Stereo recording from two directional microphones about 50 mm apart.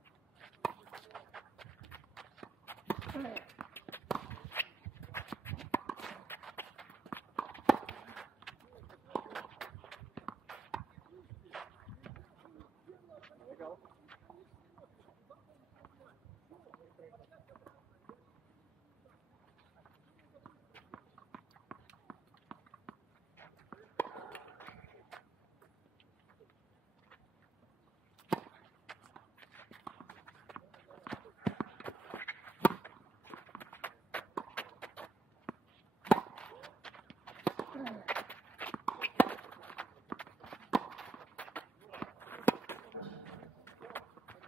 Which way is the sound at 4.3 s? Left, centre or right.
Left.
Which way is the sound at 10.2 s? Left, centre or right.
Centre.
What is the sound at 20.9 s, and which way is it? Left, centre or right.
Clip-clop, centre.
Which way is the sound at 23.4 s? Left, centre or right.
Left.